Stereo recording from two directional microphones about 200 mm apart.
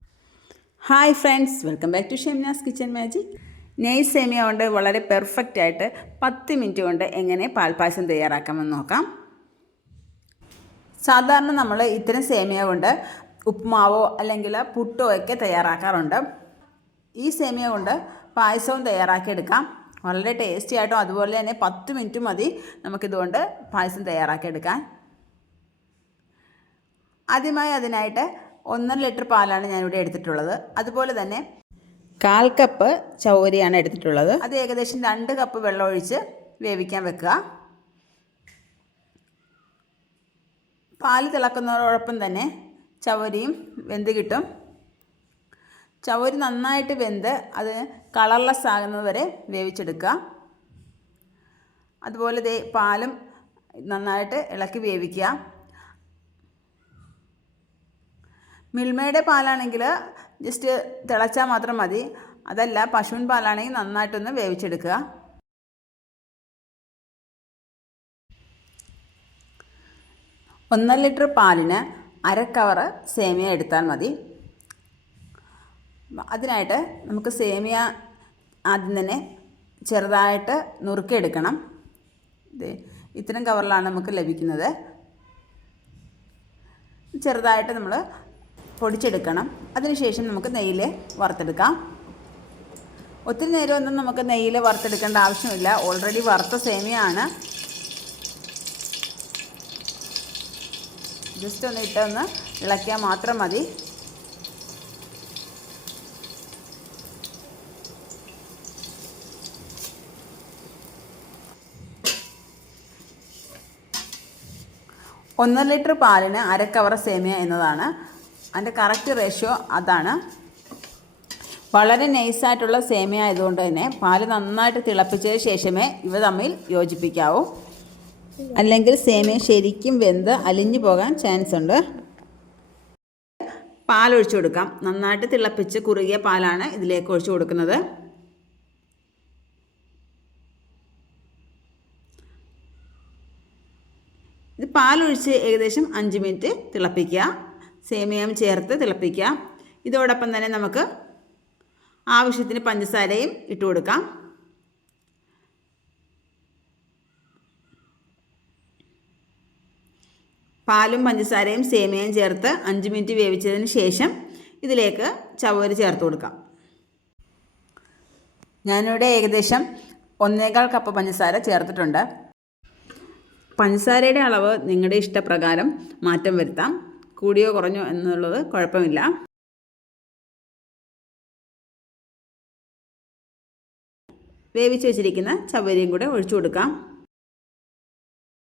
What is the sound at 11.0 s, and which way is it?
A woman's voice, 15° left (ahead or behind).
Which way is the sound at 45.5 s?
15° left (ahead or behind).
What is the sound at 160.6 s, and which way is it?
A woman's voice, 5° left (ahead or behind).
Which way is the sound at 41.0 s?
20° left (ahead or behind).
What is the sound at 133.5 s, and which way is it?
A woman's voice, 5° left (ahead or behind).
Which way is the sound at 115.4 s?
15° left (ahead or behind).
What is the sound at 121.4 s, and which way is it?
A woman's voice, 25° left (ahead or behind).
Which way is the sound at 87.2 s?
20° left (ahead or behind).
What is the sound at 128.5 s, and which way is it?
A woman's voice, 30° left (ahead or behind).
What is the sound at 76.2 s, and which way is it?
A woman's voice, 20° left (ahead or behind).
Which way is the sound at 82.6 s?
15° left (ahead or behind).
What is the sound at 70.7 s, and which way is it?
A woman's voice, 20° left (ahead or behind).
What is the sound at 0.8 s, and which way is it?
A woman's voice, 30° left (ahead or behind).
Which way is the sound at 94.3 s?
25° left (ahead or behind).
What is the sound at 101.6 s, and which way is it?
A woman's voice, 15° left (ahead or behind).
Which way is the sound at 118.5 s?
20° left (ahead or behind).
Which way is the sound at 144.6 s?
5° left (ahead or behind).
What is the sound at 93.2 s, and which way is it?
A woman's voice, 20° left (ahead or behind).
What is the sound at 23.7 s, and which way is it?
A woman's voice, 15° left (ahead or behind).